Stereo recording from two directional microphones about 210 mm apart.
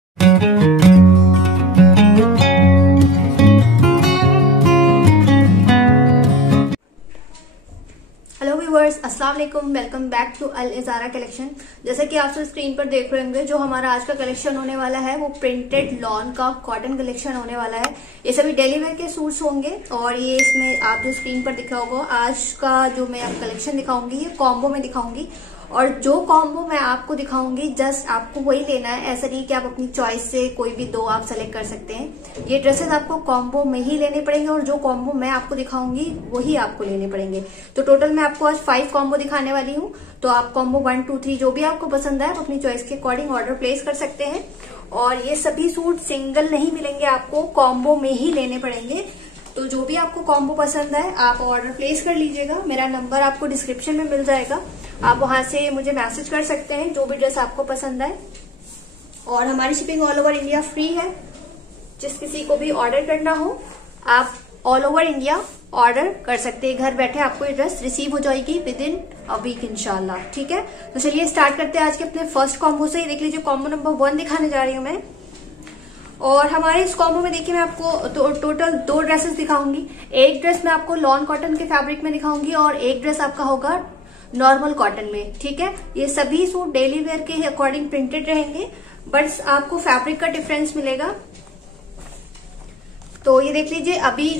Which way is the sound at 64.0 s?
5° right (ahead or behind).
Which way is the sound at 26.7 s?
10° right (ahead or behind).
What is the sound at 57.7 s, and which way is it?
A woman's voice, 5° left (ahead or behind).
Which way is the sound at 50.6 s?
10° right (ahead or behind).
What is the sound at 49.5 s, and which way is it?
A woman's voice, 25° right (ahead or behind).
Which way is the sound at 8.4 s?
5° right (ahead or behind).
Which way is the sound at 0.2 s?
Centre (ahead or behind).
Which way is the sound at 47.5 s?
5° left (ahead or behind).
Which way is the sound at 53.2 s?
10° right (ahead or behind).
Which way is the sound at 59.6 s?
30° right (ahead or behind).